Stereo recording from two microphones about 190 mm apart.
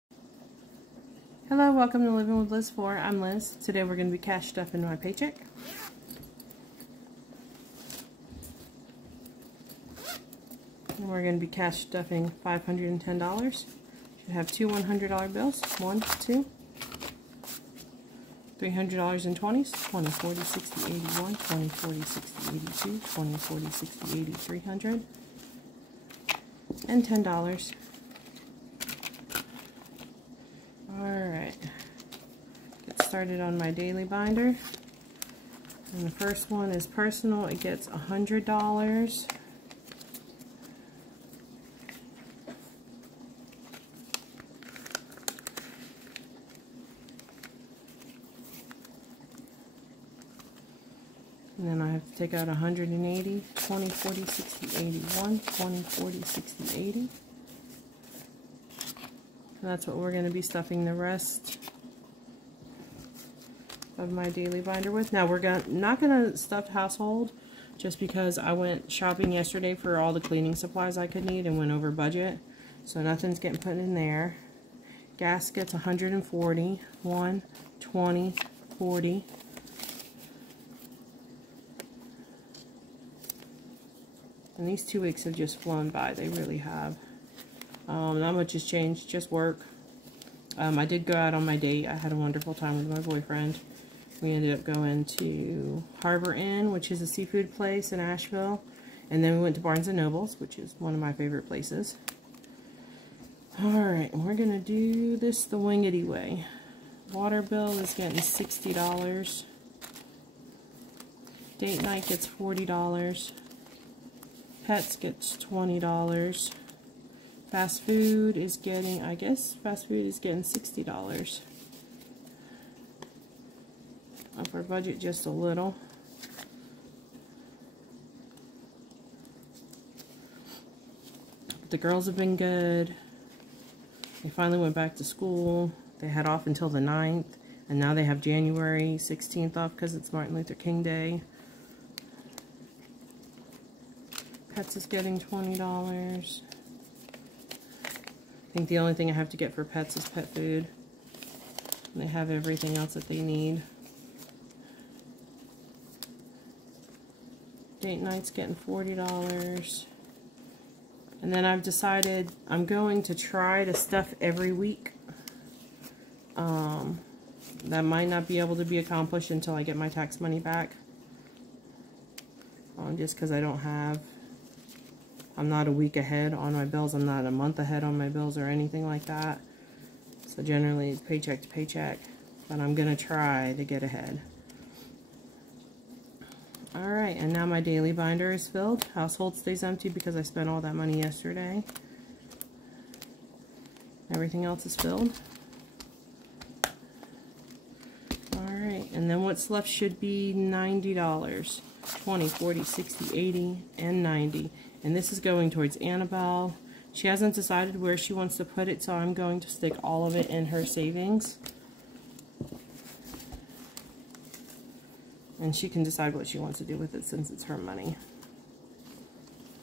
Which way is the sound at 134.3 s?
25° right (ahead or behind).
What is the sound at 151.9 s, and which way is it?
Speech, 25° right (ahead or behind).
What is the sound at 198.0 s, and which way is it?
Speech, 20° right (ahead or behind).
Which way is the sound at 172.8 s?
15° right (ahead or behind).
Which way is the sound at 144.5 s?
20° right (ahead or behind).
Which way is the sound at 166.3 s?
20° right (ahead or behind).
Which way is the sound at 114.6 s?
25° right (ahead or behind).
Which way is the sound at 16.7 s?
25° left (ahead or behind).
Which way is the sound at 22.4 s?
10° right (ahead or behind).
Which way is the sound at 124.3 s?
20° right (ahead or behind).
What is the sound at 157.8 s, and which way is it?
Speech, 20° right (ahead or behind).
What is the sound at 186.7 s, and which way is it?
Speech, 20° right (ahead or behind).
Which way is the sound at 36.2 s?
15° right (ahead or behind).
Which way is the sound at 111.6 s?
25° right (ahead or behind).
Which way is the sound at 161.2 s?
20° right (ahead or behind).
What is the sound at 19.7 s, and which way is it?
Speech, 10° right (ahead or behind).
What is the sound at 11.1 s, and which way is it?
Speech, 15° right (ahead or behind).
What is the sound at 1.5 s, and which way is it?
Speech, 15° right (ahead or behind).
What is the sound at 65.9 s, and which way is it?
Speech, 15° right (ahead or behind).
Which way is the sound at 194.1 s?
15° right (ahead or behind).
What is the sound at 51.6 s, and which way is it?
Speech, 20° right (ahead or behind).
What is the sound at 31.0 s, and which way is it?
Speech, 20° right (ahead or behind).